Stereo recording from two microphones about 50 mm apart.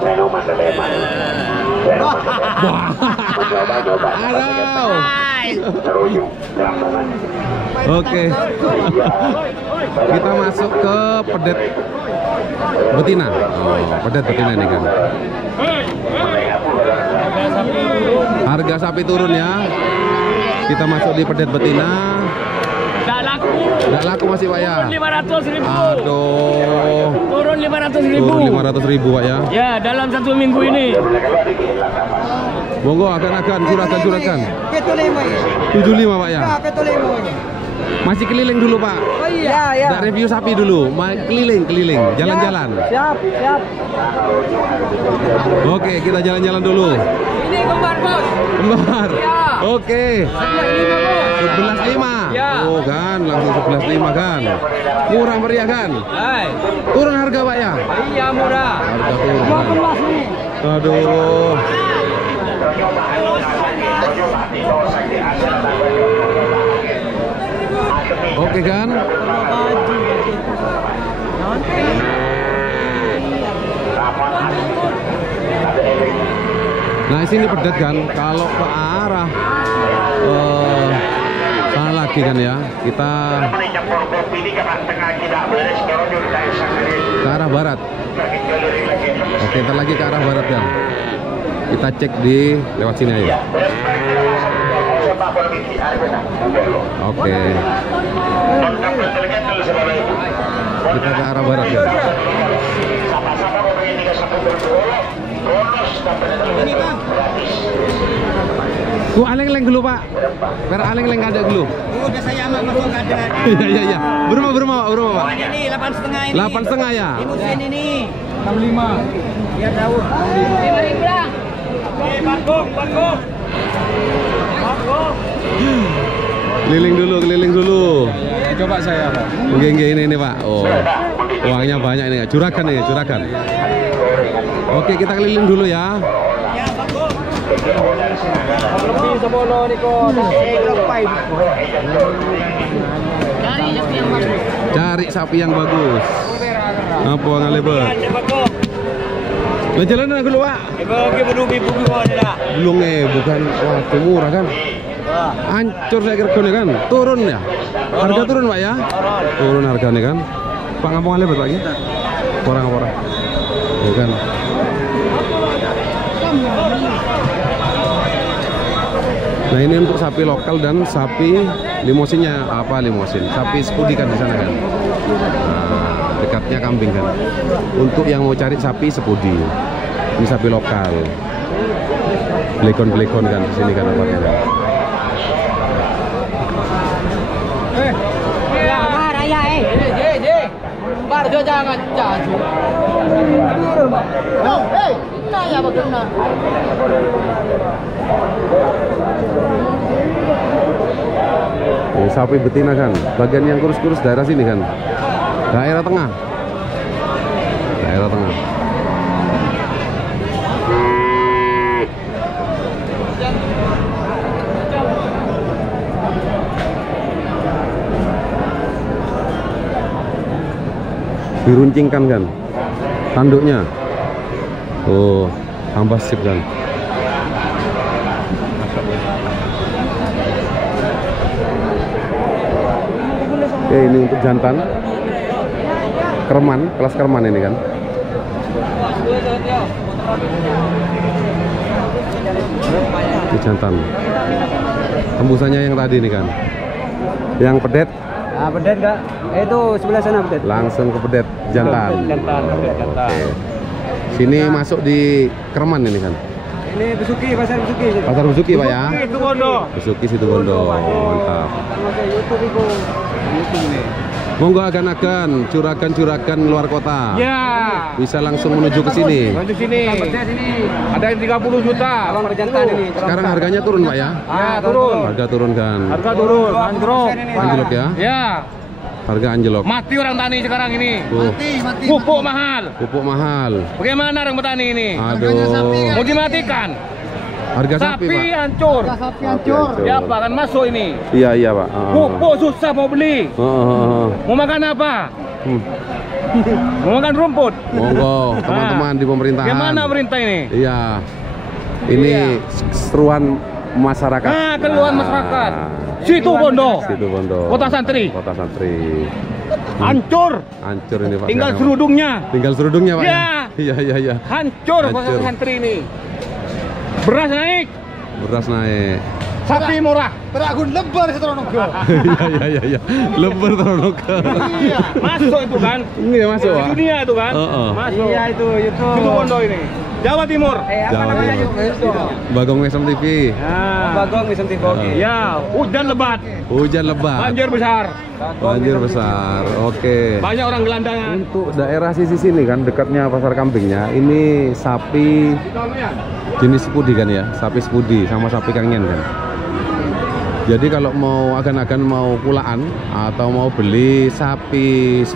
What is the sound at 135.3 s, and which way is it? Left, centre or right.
Speech, left.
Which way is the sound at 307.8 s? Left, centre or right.
Centre.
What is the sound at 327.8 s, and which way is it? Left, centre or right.
Speech, left.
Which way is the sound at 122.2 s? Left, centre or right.
Left.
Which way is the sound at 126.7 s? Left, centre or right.
Left.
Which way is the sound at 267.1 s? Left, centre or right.
Centre.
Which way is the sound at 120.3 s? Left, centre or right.
Left.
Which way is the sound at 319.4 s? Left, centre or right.
Centre.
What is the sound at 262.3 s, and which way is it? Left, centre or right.
A man's voice, centre.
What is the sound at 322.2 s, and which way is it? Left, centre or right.
Speech, left.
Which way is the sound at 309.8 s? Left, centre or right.
Left.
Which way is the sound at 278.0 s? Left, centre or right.
Left.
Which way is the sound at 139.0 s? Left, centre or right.
Centre.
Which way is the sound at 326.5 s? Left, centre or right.
Centre.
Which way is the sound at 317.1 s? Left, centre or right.
Left.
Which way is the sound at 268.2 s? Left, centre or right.
Left.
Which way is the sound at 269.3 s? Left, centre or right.
Centre.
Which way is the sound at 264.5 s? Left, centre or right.
Left.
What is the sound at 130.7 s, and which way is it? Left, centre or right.
Speech, centre.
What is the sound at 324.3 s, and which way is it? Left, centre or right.
A man's voice, left.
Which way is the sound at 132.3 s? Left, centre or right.
Left.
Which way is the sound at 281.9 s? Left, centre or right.
Centre.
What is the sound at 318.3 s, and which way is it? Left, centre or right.
Speech, left.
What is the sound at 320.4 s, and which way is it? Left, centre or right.
A man's voice, centre.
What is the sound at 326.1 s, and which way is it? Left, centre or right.
A man's voice, centre.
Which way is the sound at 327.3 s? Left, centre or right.
Left.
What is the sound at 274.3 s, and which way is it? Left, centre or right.
Speech, centre.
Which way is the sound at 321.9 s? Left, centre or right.
Left.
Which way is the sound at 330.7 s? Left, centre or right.
Left.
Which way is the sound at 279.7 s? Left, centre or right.
Left.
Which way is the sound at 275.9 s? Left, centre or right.
Left.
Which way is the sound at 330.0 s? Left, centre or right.
Centre.